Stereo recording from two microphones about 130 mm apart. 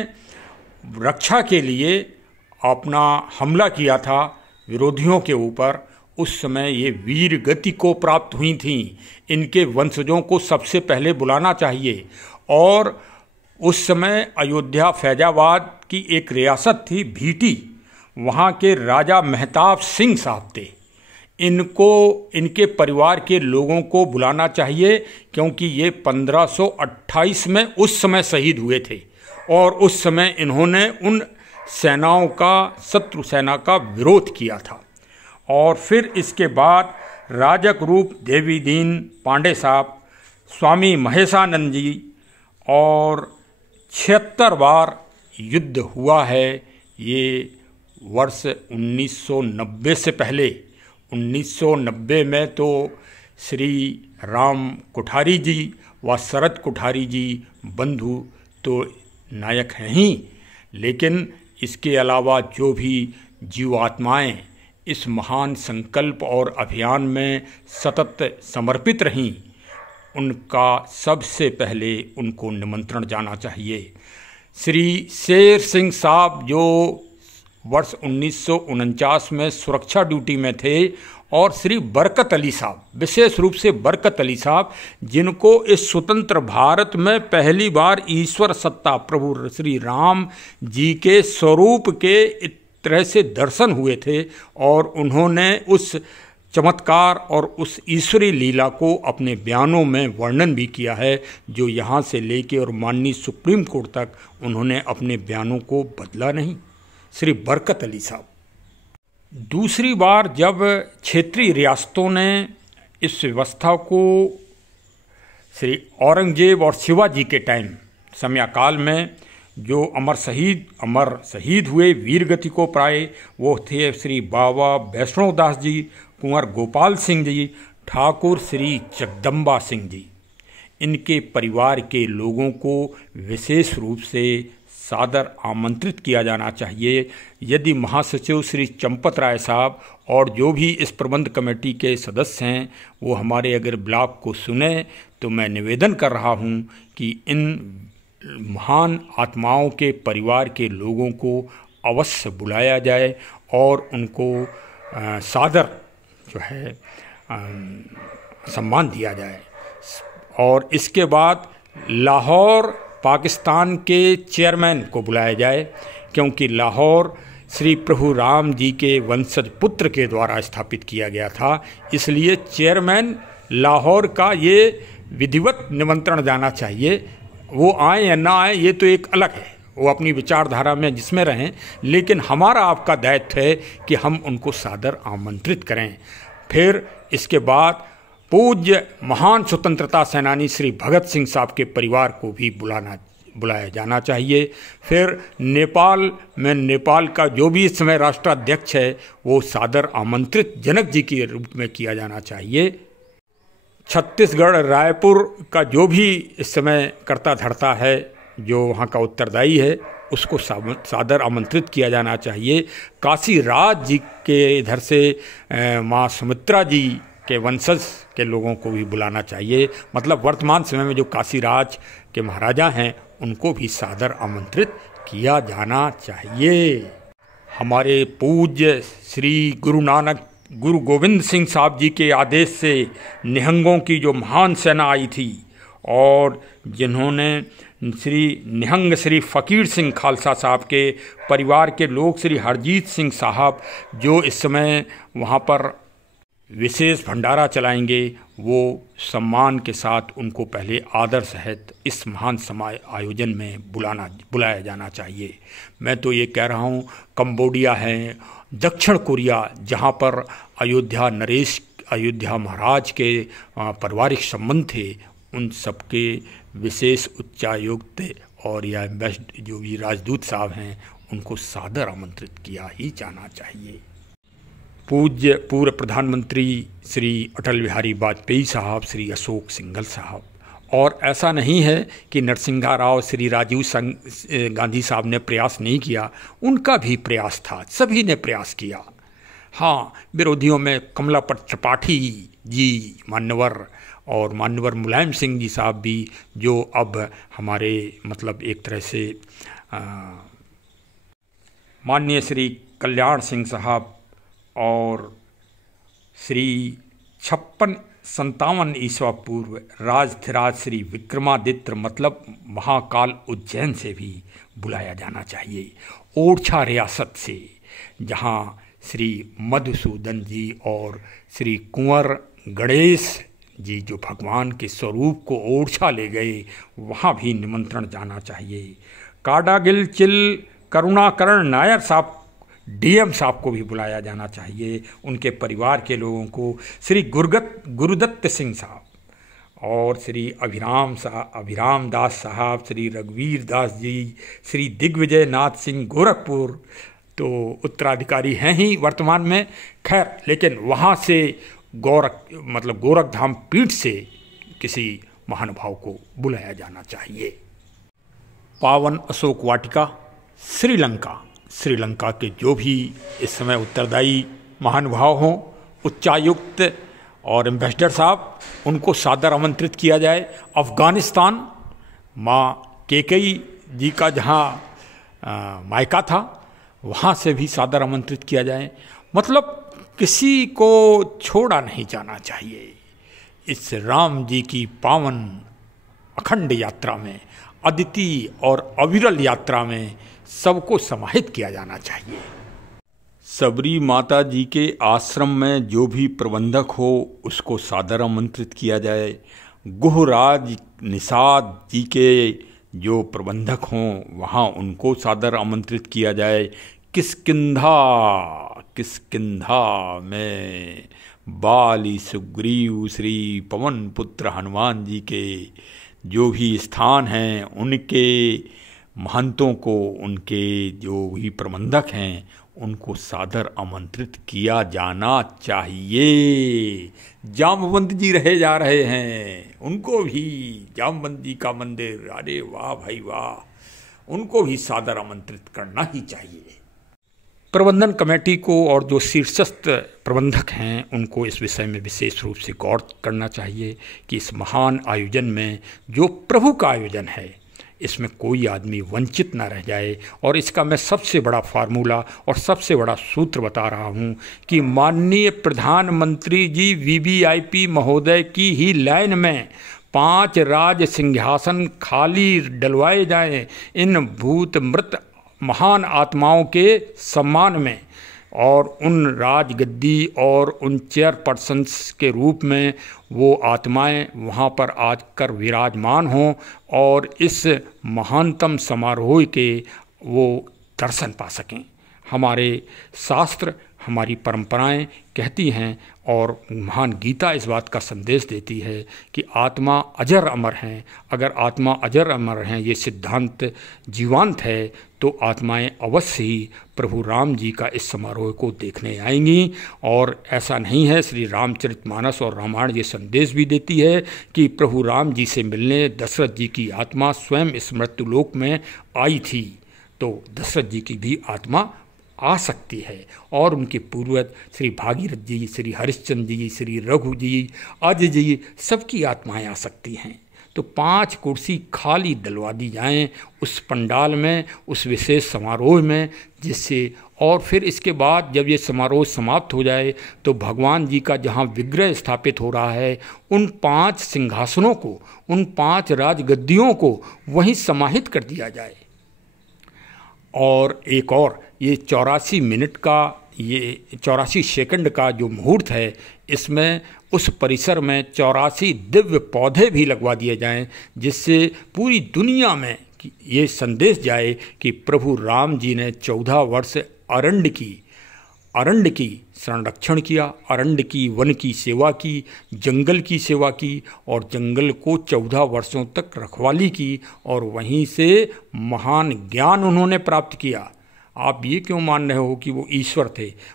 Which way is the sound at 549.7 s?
20° right (ahead or behind).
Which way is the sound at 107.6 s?
35° right (ahead or behind).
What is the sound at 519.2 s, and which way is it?
Speech, 25° right (ahead or behind).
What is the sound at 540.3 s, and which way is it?
Speech, 25° right (ahead or behind).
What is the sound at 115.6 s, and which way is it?
A man's voice, 15° right (ahead or behind).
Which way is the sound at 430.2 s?
15° right (ahead or behind).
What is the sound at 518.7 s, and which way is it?
Speech, 35° right (ahead or behind).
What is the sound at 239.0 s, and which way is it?
A man's voice, 10° right (ahead or behind).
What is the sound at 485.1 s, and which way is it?
Speech, 15° right (ahead or behind).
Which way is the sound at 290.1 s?
10° right (ahead or behind).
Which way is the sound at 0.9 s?
10° right (ahead or behind).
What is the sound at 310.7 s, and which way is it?
Speech, 15° right (ahead or behind).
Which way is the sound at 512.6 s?
10° right (ahead or behind).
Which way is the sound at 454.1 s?
15° right (ahead or behind).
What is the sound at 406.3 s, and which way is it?
Speech, 15° right (ahead or behind).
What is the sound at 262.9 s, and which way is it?
Speech, 10° right (ahead or behind).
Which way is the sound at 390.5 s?
5° left (ahead or behind).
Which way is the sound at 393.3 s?
15° right (ahead or behind).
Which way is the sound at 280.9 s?
15° right (ahead or behind).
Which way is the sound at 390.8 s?
5° right (ahead or behind).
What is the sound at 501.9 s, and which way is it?
Speech, 25° right (ahead or behind).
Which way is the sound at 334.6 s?
15° right (ahead or behind).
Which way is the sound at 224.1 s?
30° right (ahead or behind).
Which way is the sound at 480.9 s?
5° right (ahead or behind).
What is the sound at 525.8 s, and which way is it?
Speech, 20° right (ahead or behind).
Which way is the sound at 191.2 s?
15° right (ahead or behind).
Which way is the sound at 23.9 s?
15° right (ahead or behind).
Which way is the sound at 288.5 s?
10° right (ahead or behind).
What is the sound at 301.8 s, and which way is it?
Speech, 15° right (ahead or behind).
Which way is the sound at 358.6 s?
10° right (ahead or behind).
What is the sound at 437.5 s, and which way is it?
A man's voice, 15° right (ahead or behind).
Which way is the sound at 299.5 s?
20° right (ahead or behind).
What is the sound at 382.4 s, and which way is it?
A man's voice, 10° right (ahead or behind).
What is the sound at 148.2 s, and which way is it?
Speech, 30° right (ahead or behind).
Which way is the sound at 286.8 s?
5° right (ahead or behind).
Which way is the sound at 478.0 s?
15° right (ahead or behind).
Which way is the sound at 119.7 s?
15° right (ahead or behind).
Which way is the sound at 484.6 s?
35° right (ahead or behind).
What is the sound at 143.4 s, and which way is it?
Speech, 10° right (ahead or behind).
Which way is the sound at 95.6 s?
Centre (ahead or behind).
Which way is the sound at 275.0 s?
15° right (ahead or behind).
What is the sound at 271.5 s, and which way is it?
Speech, 5° right (ahead or behind).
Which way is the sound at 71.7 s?
10° right (ahead or behind).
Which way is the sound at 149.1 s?
20° right (ahead or behind).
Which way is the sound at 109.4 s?
5° right (ahead or behind).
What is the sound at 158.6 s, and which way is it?
Speech, 15° right (ahead or behind).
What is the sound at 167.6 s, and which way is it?
A man's voice, 10° right (ahead or behind).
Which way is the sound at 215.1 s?
15° right (ahead or behind).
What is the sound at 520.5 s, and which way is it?
Speech, 15° right (ahead or behind).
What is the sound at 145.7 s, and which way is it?
Speech, centre (ahead or behind).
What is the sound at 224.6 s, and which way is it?
A man's voice, 15° right (ahead or behind).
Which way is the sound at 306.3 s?
15° right (ahead or behind).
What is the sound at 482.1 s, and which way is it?
Speech, 20° right (ahead or behind).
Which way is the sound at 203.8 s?
15° right (ahead or behind).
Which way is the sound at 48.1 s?
5° right (ahead or behind).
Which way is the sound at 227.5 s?
15° right (ahead or behind).